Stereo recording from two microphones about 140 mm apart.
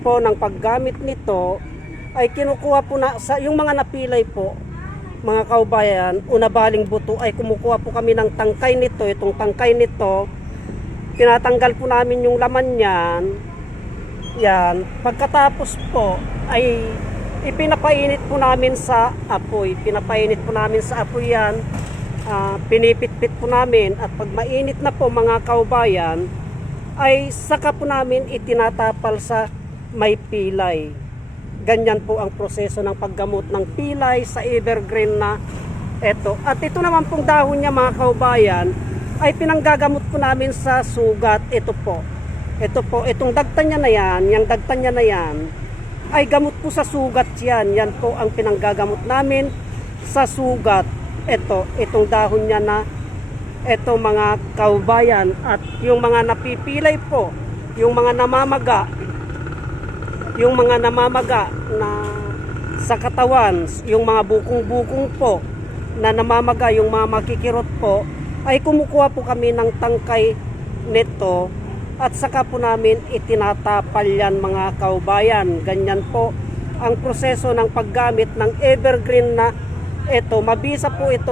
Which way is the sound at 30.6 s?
15° left (ahead or behind).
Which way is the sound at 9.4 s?
15° left (ahead or behind).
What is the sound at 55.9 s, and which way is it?
Speech, 5° left (ahead or behind).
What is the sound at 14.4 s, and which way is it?
Speech, 20° left (ahead or behind).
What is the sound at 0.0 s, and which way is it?
Speech, 20° left (ahead or behind).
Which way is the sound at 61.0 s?
20° left (ahead or behind).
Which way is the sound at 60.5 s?
15° left (ahead or behind).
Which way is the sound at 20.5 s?
10° left (ahead or behind).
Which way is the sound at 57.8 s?
15° left (ahead or behind).